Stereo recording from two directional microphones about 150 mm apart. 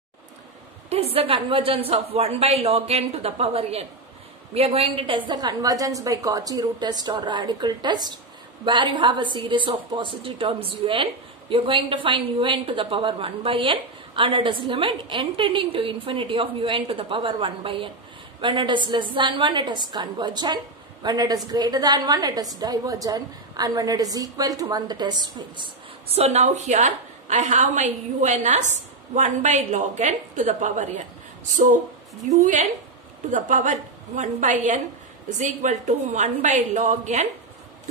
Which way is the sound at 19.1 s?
35° right (ahead or behind).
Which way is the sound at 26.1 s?
45° right (ahead or behind).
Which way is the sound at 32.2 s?
55° right (ahead or behind).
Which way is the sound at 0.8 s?
40° right (ahead or behind).